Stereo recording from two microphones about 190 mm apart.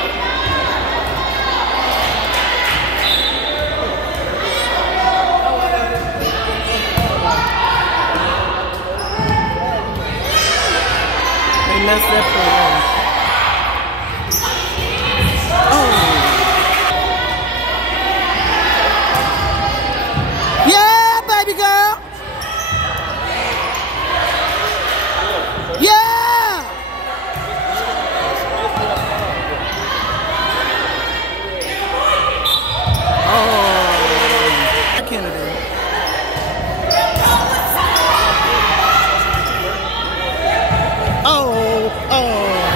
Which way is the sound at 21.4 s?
20° left (ahead or behind).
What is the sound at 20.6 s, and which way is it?
Music, 20° left (ahead or behind).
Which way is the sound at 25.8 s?
20° left (ahead or behind).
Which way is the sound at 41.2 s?
35° left (ahead or behind).